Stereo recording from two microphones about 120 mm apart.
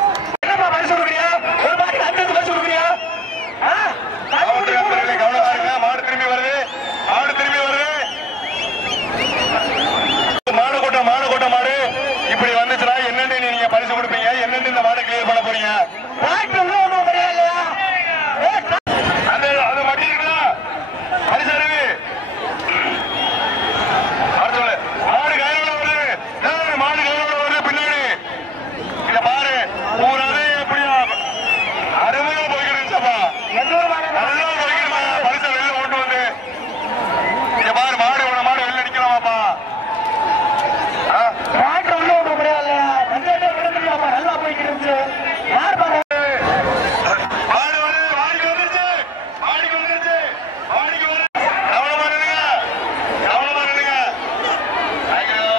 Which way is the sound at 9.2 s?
5° left (ahead or behind).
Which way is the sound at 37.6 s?
5° right (ahead or behind).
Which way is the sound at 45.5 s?
Centre (ahead or behind).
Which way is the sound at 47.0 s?
25° right (ahead or behind).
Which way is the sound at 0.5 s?
5° left (ahead or behind).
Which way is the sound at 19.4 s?
Centre (ahead or behind).